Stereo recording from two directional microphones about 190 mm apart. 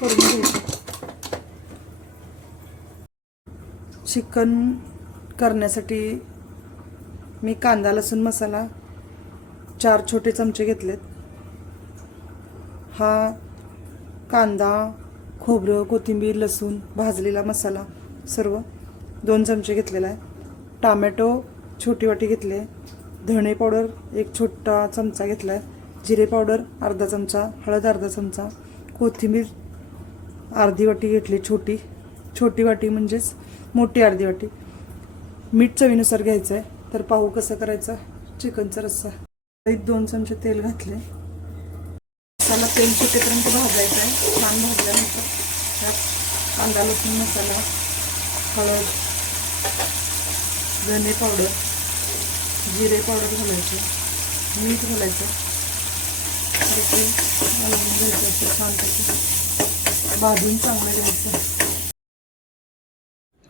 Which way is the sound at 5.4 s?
45° left (ahead or behind).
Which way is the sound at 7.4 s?
45° left (ahead or behind).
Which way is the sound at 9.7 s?
40° left (ahead or behind).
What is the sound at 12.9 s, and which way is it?
A woman's voice, 40° left (ahead or behind).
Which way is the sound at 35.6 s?
45° left (ahead or behind).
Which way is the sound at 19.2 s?
40° left (ahead or behind).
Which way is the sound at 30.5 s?
40° left (ahead or behind).